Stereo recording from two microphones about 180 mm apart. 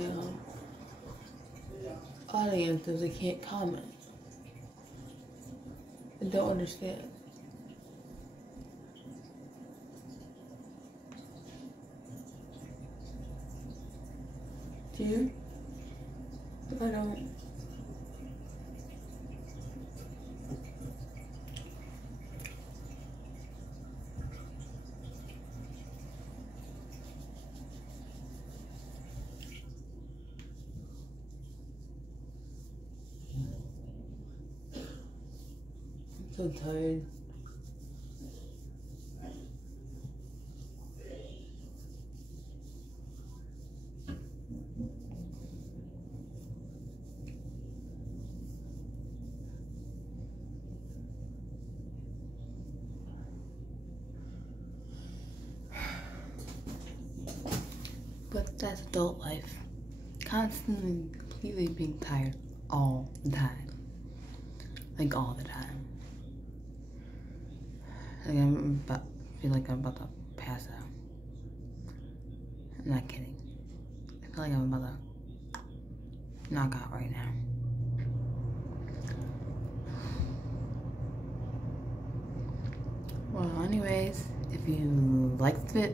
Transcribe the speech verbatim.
audience if they can't comment. I don't understand. Do you? I don't. I'm so tired. But that's adult life. Constantly, completely being tired all the time. Like all the time. Like I'm about, I feel like I'm about to pass out. I'm not kidding. I feel like I'm about to knock out right now. Well, anyways, if you liked it,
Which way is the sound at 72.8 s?
15° left (ahead or behind).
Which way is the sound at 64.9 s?
15° left (ahead or behind).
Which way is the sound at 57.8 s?
20° left (ahead or behind).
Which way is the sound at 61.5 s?
20° left (ahead or behind).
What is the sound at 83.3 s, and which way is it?
A woman's voice, 10° left (ahead or behind).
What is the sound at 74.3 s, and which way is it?
Speech, 15° left (ahead or behind).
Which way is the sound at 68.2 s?
15° left (ahead or behind).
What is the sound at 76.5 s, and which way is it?
Speech, 10° left (ahead or behind).